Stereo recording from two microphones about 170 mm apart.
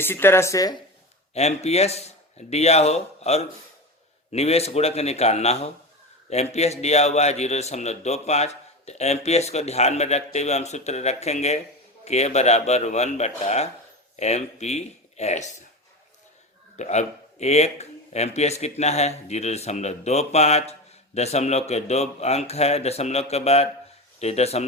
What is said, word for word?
इसी तरह से एम पी एस दिया हो और निवेश गुणक निकालना हो। एम पी एस दिया हुआ है जीरो दशमलव दो पाँच, तो एम पी एस को ध्यान में रखते हुए हम सूत्र रखेंगे के बराबर वन बटा एम पी एस। तो अब एक एम पी एस कितना है जीरो दशमलव दो पाँच, दशमलव के दो अंक है दशमलव के बाद, तो दशमलव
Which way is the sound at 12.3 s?
40° left (ahead or behind).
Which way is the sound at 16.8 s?
40° left (ahead or behind).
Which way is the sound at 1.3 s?
40° left (ahead or behind).